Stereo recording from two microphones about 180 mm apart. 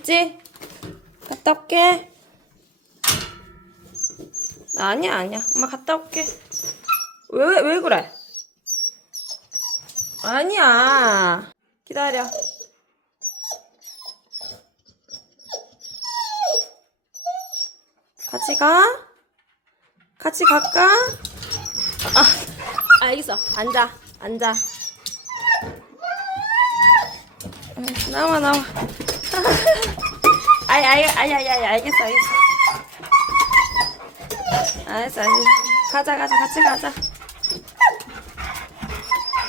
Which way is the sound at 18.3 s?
15° right (ahead or behind).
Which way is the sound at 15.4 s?
30° left (ahead or behind).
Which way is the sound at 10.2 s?
10° right (ahead or behind).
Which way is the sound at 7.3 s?
10° right (ahead or behind).